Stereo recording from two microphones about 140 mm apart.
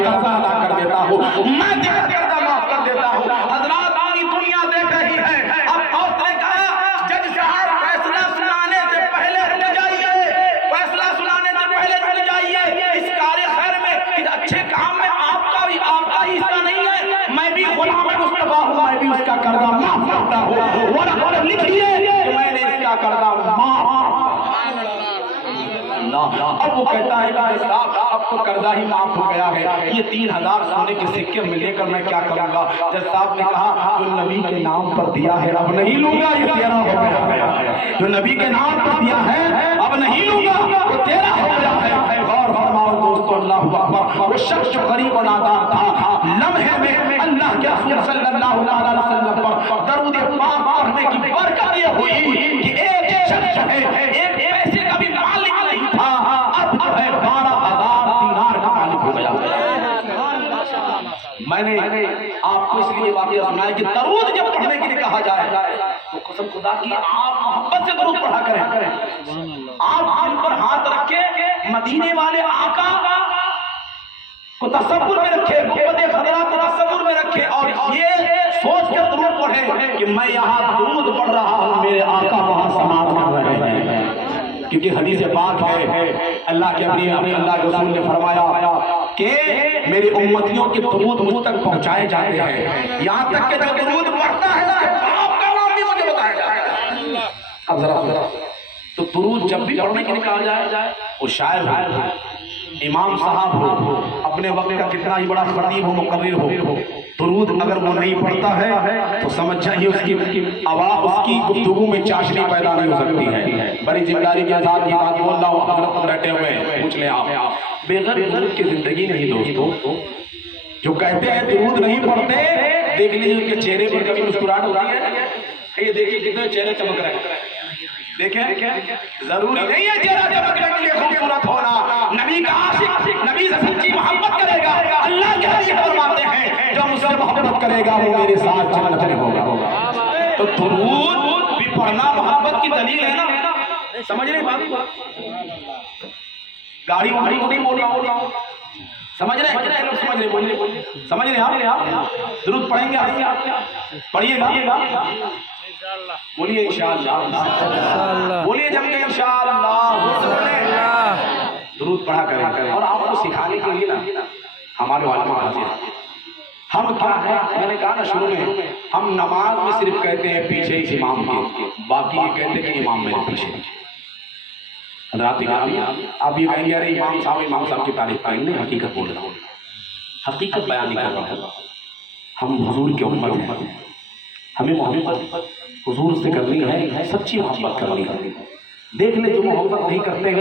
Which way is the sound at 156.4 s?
55° left (ahead or behind).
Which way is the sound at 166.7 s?
60° left (ahead or behind).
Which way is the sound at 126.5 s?
70° left (ahead or behind).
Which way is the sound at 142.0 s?
60° left (ahead or behind).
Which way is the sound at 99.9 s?
70° left (ahead or behind).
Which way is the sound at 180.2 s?
55° left (ahead or behind).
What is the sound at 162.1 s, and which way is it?
A man's voice, 55° left (ahead or behind).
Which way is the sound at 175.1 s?
55° left (ahead or behind).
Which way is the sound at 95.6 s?
90° left.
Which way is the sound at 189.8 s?
50° left (ahead or behind).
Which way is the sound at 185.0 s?
60° left (ahead or behind).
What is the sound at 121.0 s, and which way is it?
A man's voice, 75° left (ahead or behind).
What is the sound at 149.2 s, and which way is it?
A man's voice, 60° left (ahead or behind).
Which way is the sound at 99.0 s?
90° left.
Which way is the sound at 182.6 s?
60° left (ahead or behind).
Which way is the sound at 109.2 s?
30° left (ahead or behind).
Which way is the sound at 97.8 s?
90° left.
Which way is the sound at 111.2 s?
65° left (ahead or behind).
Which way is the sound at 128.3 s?
70° left (ahead or behind).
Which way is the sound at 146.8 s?
70° left (ahead or behind).